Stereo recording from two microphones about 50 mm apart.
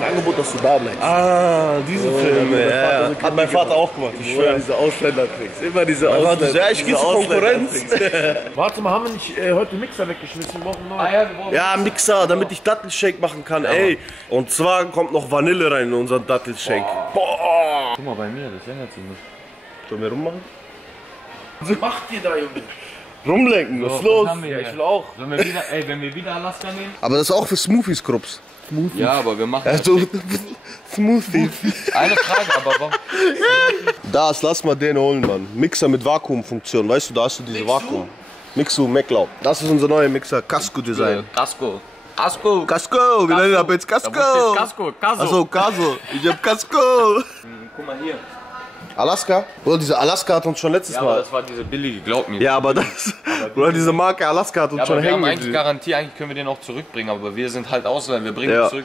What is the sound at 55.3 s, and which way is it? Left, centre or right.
Speech, centre.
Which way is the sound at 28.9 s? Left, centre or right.
Right.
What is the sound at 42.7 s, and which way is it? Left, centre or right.
Speech, centre.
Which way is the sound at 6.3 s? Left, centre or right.
Centre.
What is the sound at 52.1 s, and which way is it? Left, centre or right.
Speech, centre.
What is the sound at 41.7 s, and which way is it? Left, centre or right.
A man's voice, centre.